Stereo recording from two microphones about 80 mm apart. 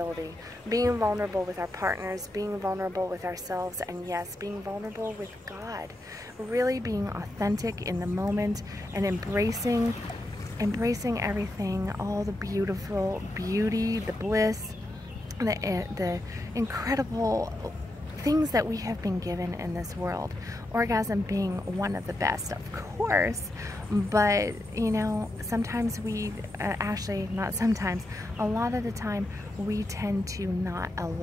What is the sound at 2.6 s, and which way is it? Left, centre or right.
A woman's voice, right.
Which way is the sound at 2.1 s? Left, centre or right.
Right.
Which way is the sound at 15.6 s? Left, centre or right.
Right.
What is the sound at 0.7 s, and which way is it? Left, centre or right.
A woman's voice, right.